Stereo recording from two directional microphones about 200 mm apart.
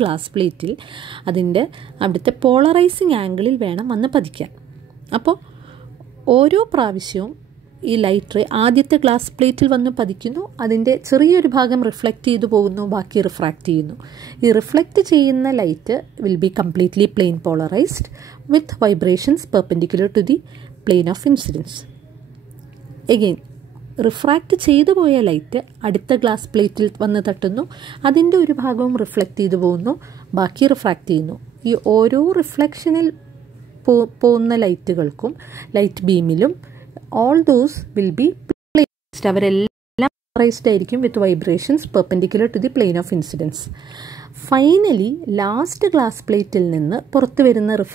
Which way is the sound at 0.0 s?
25° right (ahead or behind).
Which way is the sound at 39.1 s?
Centre (ahead or behind).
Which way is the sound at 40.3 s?
20° right (ahead or behind).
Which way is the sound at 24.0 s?
25° right (ahead or behind).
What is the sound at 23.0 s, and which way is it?
A woman's voice, 20° right (ahead or behind).